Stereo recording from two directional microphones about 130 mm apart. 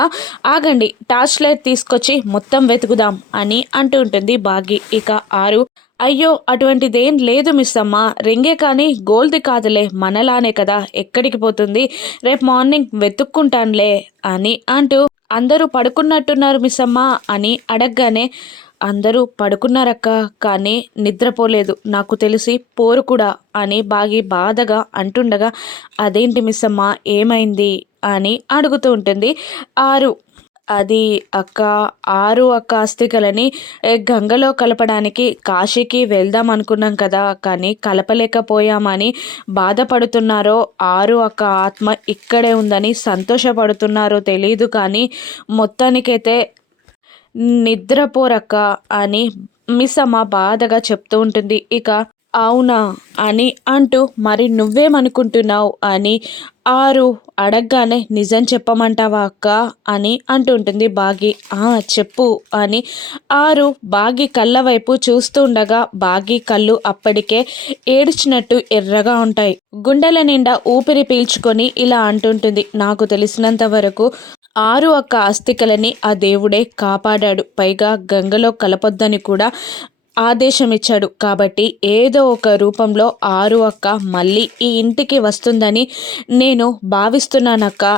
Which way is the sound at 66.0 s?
35° left (ahead or behind).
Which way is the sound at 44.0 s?
30° left (ahead or behind).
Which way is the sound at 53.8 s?
40° left (ahead or behind).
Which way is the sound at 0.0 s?
30° left (ahead or behind).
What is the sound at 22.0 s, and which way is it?
Speech, 35° left (ahead or behind).